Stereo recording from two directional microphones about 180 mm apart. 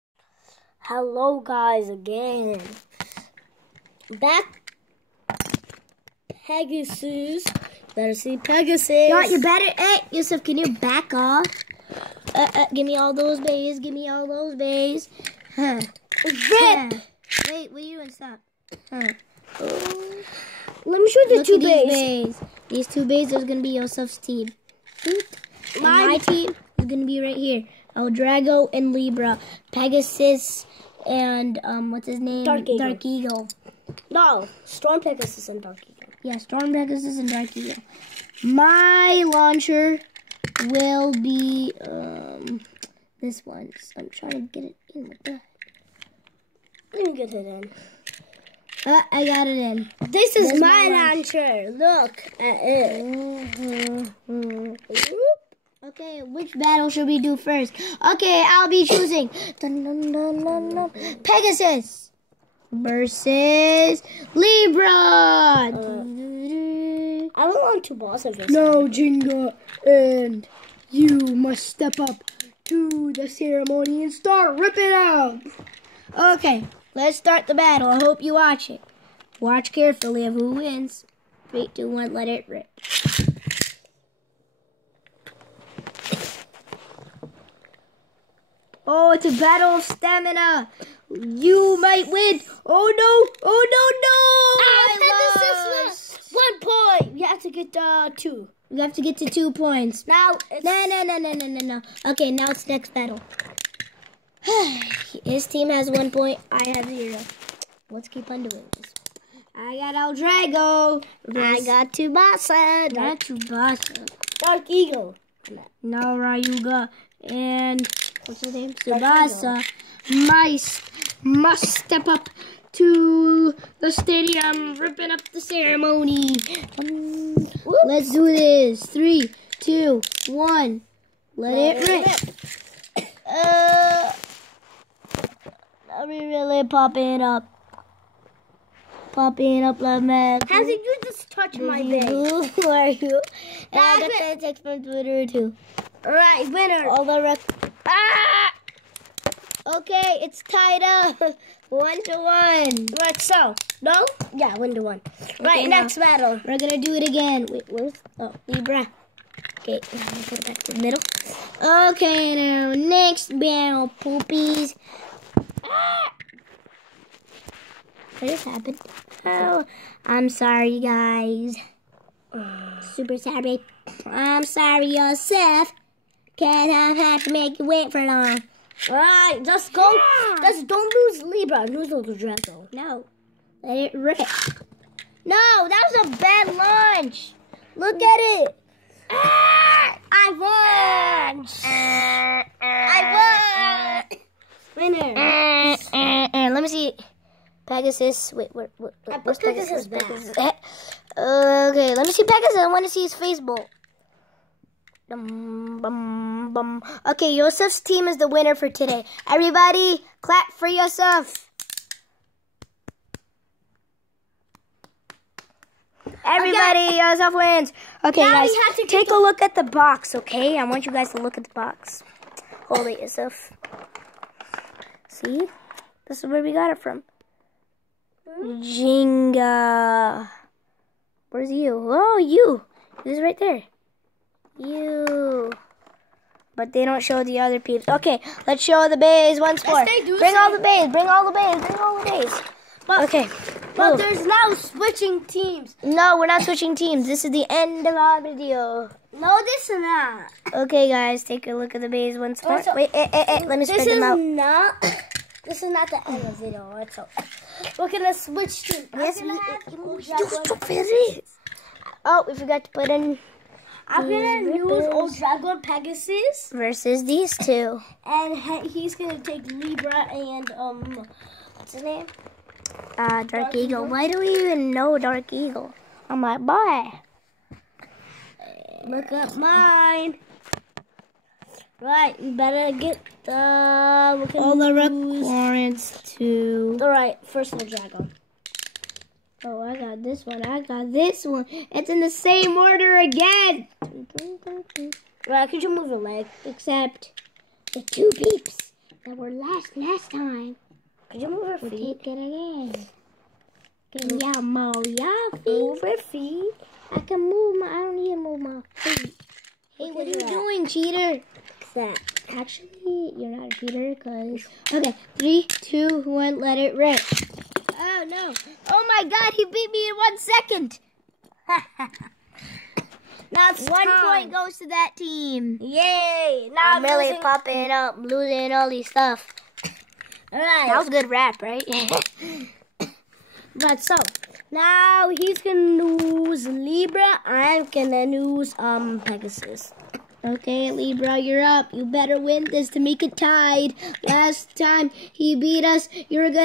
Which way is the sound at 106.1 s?
30° right (ahead or behind).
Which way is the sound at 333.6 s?
55° right (ahead or behind).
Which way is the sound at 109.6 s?
25° right (ahead or behind).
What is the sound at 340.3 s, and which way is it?
A child's voice, 25° right (ahead or behind).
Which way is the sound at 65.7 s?
40° right (ahead or behind).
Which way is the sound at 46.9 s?
45° right (ahead or behind).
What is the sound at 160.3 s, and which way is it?
A child's voice, 30° right (ahead or behind).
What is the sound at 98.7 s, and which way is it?
Speech, 25° right (ahead or behind).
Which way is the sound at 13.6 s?
20° right (ahead or behind).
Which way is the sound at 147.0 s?
35° right (ahead or behind).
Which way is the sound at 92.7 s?
25° right (ahead or behind).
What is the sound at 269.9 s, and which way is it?
A child's voice, 25° right (ahead or behind).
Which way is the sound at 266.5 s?
15° left (ahead or behind).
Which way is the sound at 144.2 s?
30° right (ahead or behind).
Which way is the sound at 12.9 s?
30° right (ahead or behind).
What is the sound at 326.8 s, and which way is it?
Speech, 15° right (ahead or behind).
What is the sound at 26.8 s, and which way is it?
Speech, 25° right (ahead or behind).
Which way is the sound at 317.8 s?
30° right (ahead or behind).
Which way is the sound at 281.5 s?
40° right (ahead or behind).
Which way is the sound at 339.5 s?
40° right (ahead or behind).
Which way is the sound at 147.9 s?
45° right (ahead or behind).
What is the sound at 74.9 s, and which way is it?
A child's voice, 50° right (ahead or behind).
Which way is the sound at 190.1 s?
40° right (ahead or behind).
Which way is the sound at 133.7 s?
35° right (ahead or behind).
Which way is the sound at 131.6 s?
20° right (ahead or behind).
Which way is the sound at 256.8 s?
10° right (ahead or behind).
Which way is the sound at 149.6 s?
35° right (ahead or behind).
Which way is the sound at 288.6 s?
35° right (ahead or behind).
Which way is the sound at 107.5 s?
35° right (ahead or behind).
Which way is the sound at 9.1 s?
15° right (ahead or behind).